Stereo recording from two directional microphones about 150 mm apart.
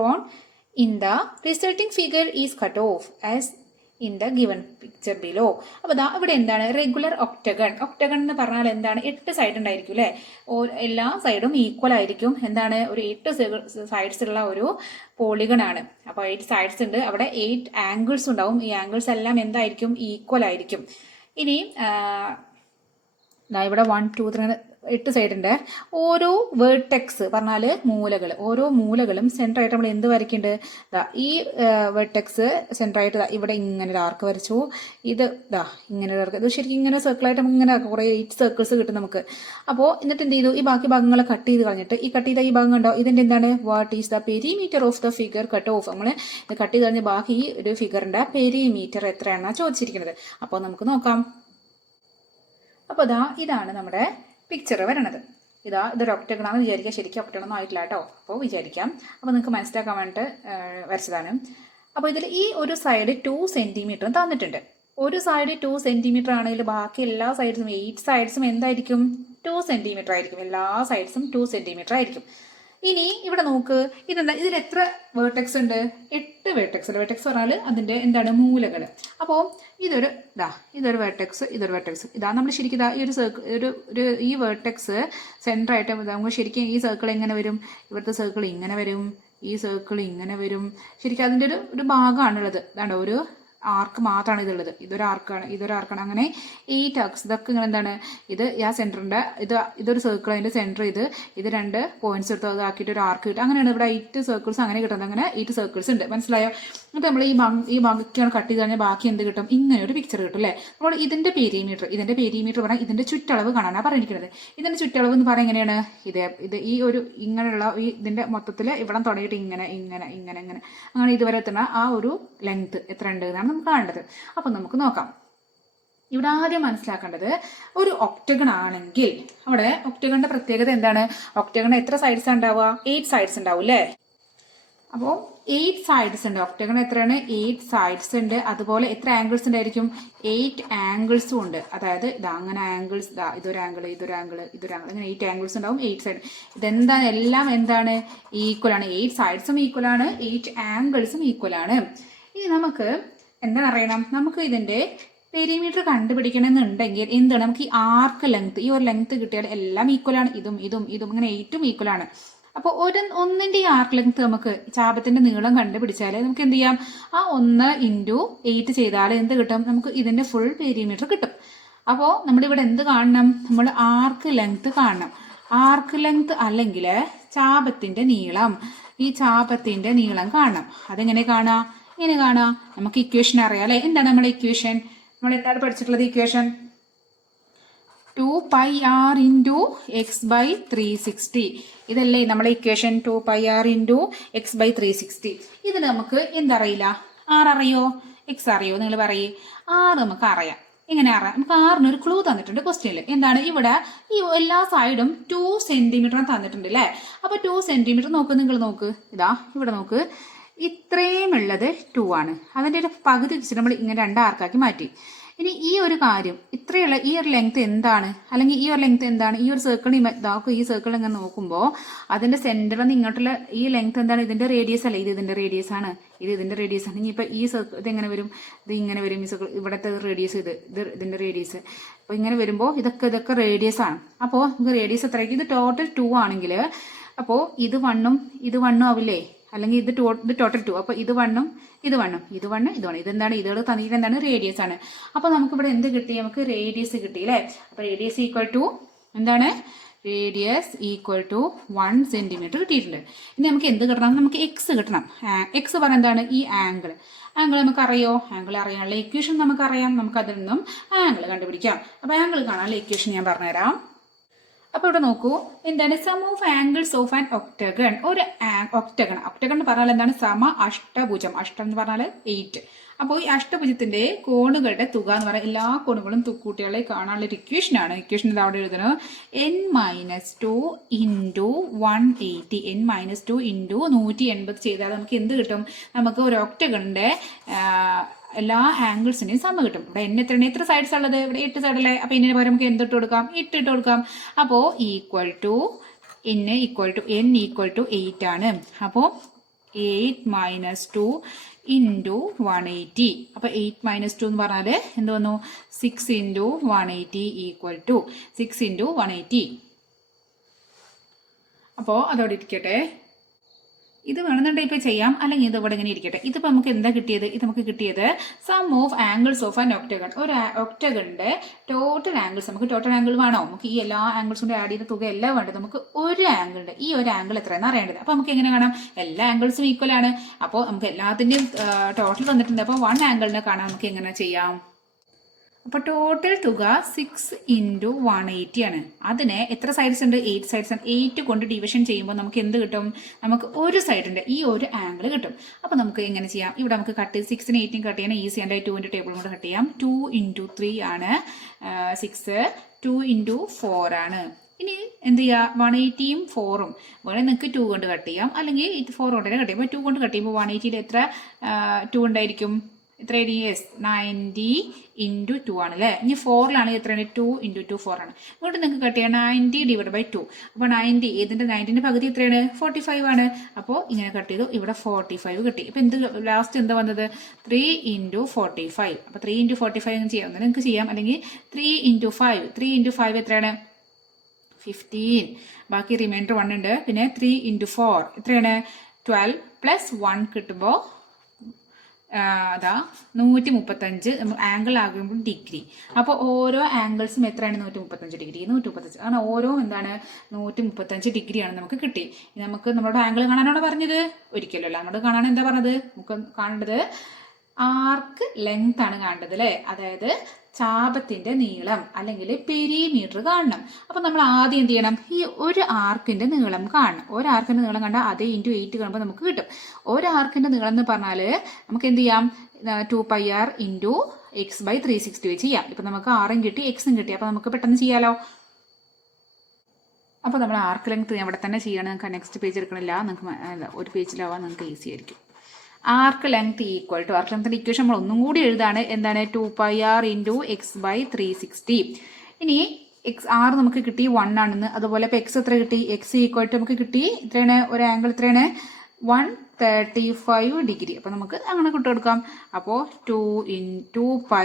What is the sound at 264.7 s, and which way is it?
A woman's voice, 25° right (ahead or behind).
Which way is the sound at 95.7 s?
25° right (ahead or behind).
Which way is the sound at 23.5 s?
25° right (ahead or behind).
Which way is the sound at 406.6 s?
30° right (ahead or behind).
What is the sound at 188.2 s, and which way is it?
Speech, 30° right (ahead or behind).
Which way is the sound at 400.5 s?
40° right (ahead or behind).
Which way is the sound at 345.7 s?
60° right (ahead or behind).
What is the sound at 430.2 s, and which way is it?
Speech, 35° right (ahead or behind).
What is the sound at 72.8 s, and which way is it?
A woman's voice, 20° right (ahead or behind).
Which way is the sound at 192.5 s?
5° right (ahead or behind).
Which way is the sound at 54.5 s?
10° right (ahead or behind).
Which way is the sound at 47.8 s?
30° right (ahead or behind).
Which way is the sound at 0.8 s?
30° right (ahead or behind).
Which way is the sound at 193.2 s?
40° right (ahead or behind).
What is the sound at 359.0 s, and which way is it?
A woman's voice, 55° right (ahead or behind).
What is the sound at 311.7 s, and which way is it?
A woman's voice, 40° right (ahead or behind).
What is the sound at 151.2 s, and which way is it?
A woman's voice, 35° right (ahead or behind).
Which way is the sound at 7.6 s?
40° right (ahead or behind).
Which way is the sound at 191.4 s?
30° right (ahead or behind).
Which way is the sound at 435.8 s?
5° right (ahead or behind).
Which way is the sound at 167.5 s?
30° right (ahead or behind).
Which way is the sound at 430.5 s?
25° right (ahead or behind).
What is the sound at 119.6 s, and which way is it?
A woman's voice, 25° right (ahead or behind).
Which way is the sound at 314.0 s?
65° right (ahead or behind).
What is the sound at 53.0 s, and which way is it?
A woman's voice, 25° right (ahead or behind).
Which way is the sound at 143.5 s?
25° right (ahead or behind).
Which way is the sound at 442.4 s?
15° right (ahead or behind).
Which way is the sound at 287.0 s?
45° right (ahead or behind).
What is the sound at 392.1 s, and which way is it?
Speech, 65° right (ahead or behind).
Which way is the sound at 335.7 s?
65° right (ahead or behind).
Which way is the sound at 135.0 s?
30° right (ahead or behind).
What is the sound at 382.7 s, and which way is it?
A woman's voice, 50° right (ahead or behind).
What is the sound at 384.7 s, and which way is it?
A woman's voice, 55° right (ahead or behind).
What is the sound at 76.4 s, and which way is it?
A woman's voice, 35° right (ahead or behind).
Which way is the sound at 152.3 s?
20° right (ahead or behind).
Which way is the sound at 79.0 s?
30° right (ahead or behind).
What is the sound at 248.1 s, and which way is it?
A woman's voice, 20° right (ahead or behind).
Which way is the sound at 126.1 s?
15° right (ahead or behind).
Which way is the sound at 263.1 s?
35° right (ahead or behind).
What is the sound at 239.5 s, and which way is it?
A woman's voice, 15° right (ahead or behind).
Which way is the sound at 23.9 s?
20° right (ahead or behind).